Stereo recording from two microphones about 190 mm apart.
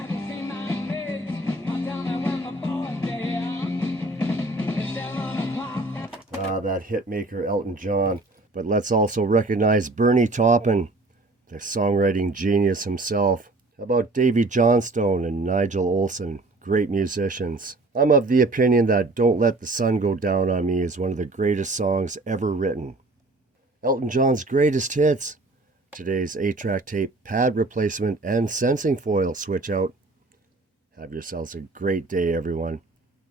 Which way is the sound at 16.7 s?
45° right (ahead or behind).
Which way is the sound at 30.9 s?
45° right (ahead or behind).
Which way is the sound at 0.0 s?
10° left (ahead or behind).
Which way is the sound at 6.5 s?
45° right (ahead or behind).